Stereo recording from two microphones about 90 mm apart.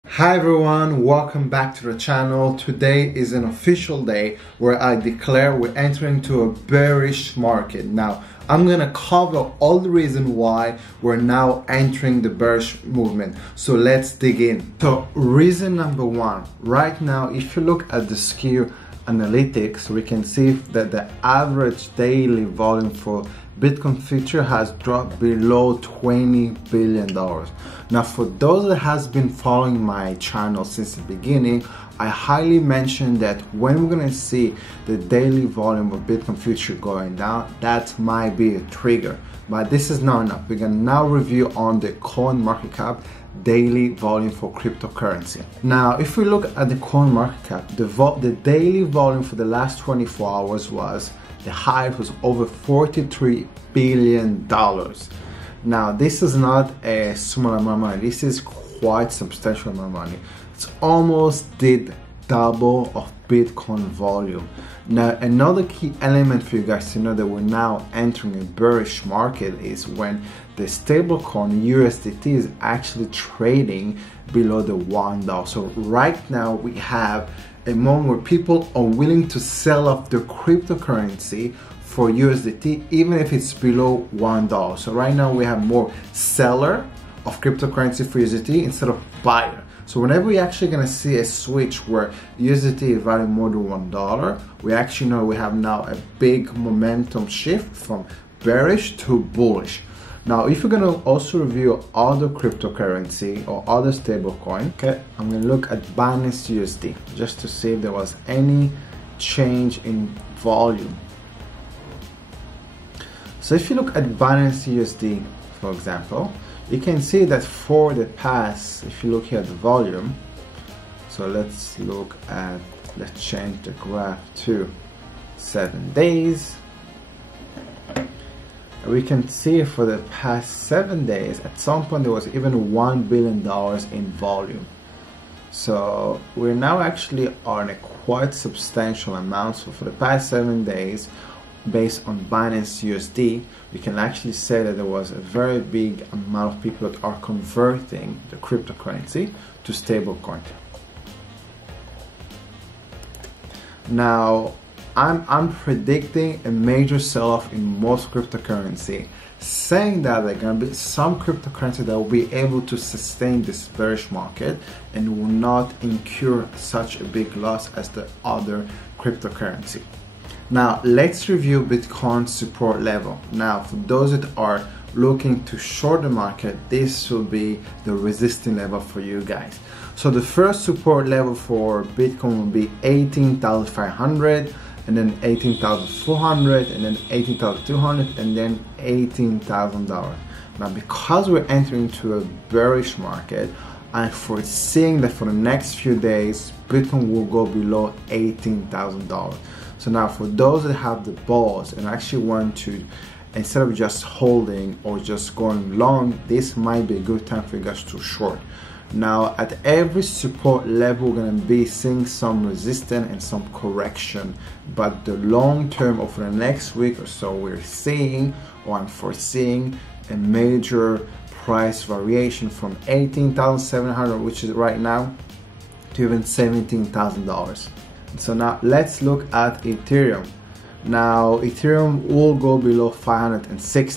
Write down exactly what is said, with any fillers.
Hi everyone, welcome back to the channel. Today is an official day where I declare we're entering into a bearish market. Now, I'm gonna cover all the reason why we're now entering the bearish movement. So let's dig in. So reason number one, right now, if you look at the skew analytics, we can see that the average daily volume for Bitcoin future has dropped below twenty billion dollars. Now, for those that has been following my channel since the beginning, I highly mentioned that when we're gonna see the daily volume of Bitcoin future going down, that might be a trigger. But this is not enough. We're gonna now review on the CoinMarketCap daily volume for cryptocurrency. Now, if we look at the CoinMarketCap, the, vo the daily volume for the last twenty-four hours was, the high was over forty-three billion dollars. Now, this is not a small amount of money. This is quite substantial amount of money. It's almost did double of Bitcoin volume. Now, another key element for you guys to know that we're now entering a bearish market is when the stablecoin U S D T is actually trading below the one dollar. So right now we have a moment where people are willing to sell off their cryptocurrency for U S D T even if it's below one dollar. So right now we have more seller of cryptocurrency for U S D T instead of buyer. So whenever we're actually gonna see a switch where U S D T is valued more than one dollar, we actually know we have now a big momentum shift from bearish to bullish. Now, if you're gonna also review other cryptocurrency or other stablecoin, okay, I'm gonna look at Binance U S D just to see if there was any change in volume. So if you look at Binance U S D, for example, you can see that for the past, if you look here at the volume, so let's look at, let's change the graph to seven days. We can see for the past seven days, at some point there was even one billion dollars in volume. So we're now actually on a quite substantial amount. So for the past seven days, based on Binance U S D, we can actually say that there was a very big amount of people that are converting the cryptocurrency to stablecoin. Now, I'm, I'm predicting a major sell-off in most cryptocurrency, saying that there are going to be some cryptocurrency that will be able to sustain this bearish market and will not incur such a big loss as the other cryptocurrency. Now, let's review Bitcoin support level. Now, for those that are looking to short the market, this will be the resistance level for you guys. So the first support level for Bitcoin will be eighteen thousand five hundred, and then eighteen thousand four hundred, and then eighteen thousand two hundred, and then eighteen thousand dollars. Now, because we're entering into a bearish market, I'm foreseeing that for the next few days, Bitcoin will go below eighteen thousand dollars. So now for those that have the balls and actually want to, instead of just holding or just going long, this might be a good time for you guys to short. Now, at every support level, we're gonna be seeing some resistance and some correction, but the long term or for the next week or so, we're seeing, or I'm foreseeing, a major price variation from eighteen thousand seven hundred, which is right now, to even seventeen thousand dollars. So now let's look at Ethereum. Now, Ethereum will go below five hundred sixty.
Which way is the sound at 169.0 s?
5° right (ahead or behind).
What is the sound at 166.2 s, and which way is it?
Speech, 10° right (ahead or behind).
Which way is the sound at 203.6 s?
5° right (ahead or behind).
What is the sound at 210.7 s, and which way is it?
Speech, 5° right (ahead or behind).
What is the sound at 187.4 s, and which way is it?
Speech, 15° right (ahead or behind).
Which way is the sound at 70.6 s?
10° right (ahead or behind).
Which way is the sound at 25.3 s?
Centre (ahead or behind).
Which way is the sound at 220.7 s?
5° right (ahead or behind).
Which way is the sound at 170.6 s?
Centre (ahead or behind).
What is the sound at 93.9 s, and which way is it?
Speech, 5° right (ahead or behind).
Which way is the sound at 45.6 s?
15° right (ahead or behind).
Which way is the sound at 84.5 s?
10° right (ahead or behind).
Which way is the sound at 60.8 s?
10° right (ahead or behind).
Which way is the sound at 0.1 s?
Centre (ahead or behind).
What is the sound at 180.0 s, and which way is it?
Speech, 10° right (ahead or behind).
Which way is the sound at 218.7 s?
10° right (ahead or behind).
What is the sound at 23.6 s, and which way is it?
Speech, 10° right (ahead or behind).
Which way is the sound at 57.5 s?
5° right (ahead or behind).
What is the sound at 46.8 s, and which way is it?
Speech, 10° right (ahead or behind).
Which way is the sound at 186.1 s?
20° right (ahead or behind).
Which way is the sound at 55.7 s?
15° right (ahead or behind).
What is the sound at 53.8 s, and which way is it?
Speech, centre (ahead or behind).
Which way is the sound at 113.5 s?
15° right (ahead or behind).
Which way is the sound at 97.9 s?
5° left (ahead or behind).